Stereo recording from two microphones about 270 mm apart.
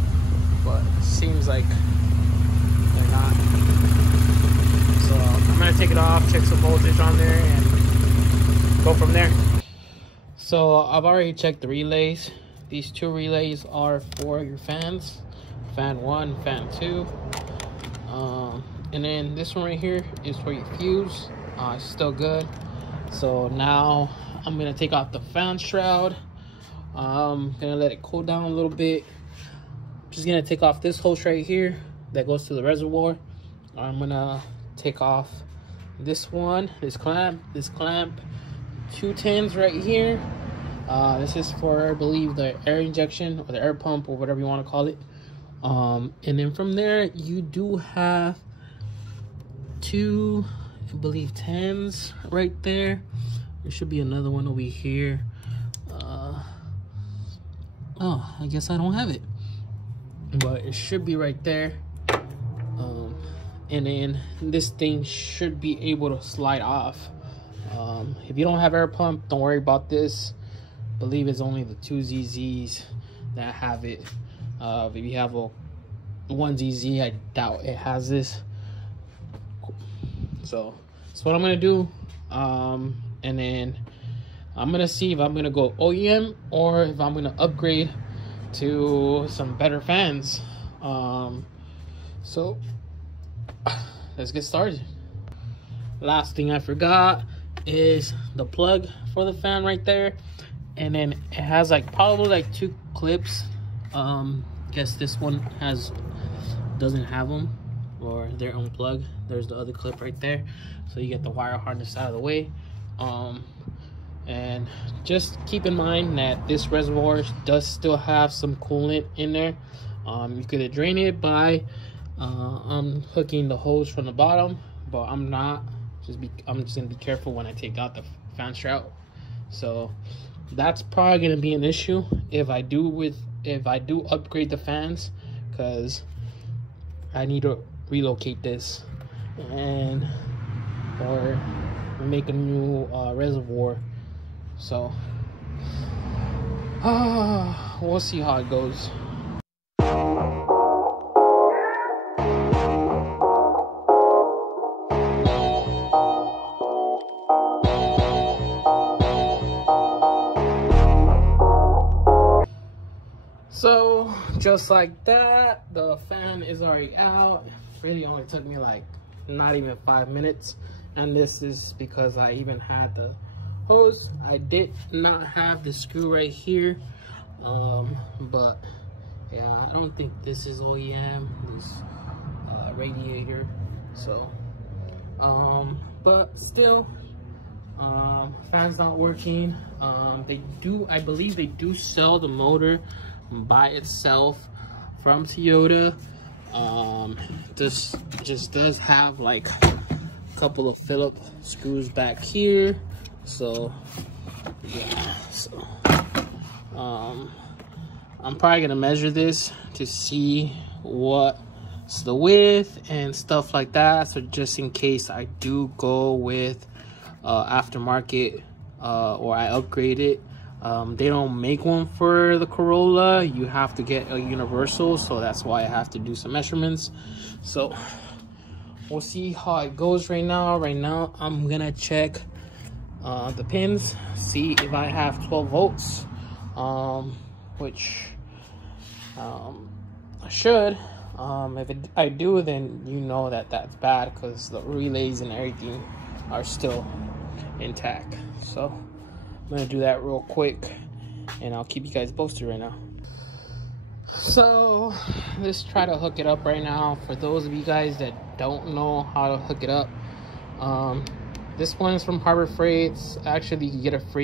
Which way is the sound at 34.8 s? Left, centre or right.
Left.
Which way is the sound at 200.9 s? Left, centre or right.
Centre.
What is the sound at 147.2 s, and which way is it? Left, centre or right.
Speech, centre.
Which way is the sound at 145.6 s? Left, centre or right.
Centre.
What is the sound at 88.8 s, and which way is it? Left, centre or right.
Speech, centre.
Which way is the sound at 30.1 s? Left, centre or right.
Centre.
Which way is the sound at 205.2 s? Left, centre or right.
Centre.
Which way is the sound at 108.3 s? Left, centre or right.
Centre.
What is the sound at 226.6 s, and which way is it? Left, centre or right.
Speech, centre.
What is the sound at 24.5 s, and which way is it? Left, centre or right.
Speech, centre.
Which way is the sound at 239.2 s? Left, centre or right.
Centre.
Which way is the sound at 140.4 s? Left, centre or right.
Centre.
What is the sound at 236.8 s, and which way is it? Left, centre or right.
Speech, left.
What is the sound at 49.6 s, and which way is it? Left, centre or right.
Speech, centre.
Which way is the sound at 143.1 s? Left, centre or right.
Left.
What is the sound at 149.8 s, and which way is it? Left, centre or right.
Music, centre.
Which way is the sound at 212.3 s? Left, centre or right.
Centre.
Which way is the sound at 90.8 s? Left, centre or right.
Left.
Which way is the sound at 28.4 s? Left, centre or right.
Centre.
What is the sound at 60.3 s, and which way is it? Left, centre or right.
Speech, centre.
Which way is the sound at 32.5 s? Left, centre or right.
Left.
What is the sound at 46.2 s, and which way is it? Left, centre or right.
Speech, centre.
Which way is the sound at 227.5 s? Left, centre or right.
Centre.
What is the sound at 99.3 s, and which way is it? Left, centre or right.
Speech, centre.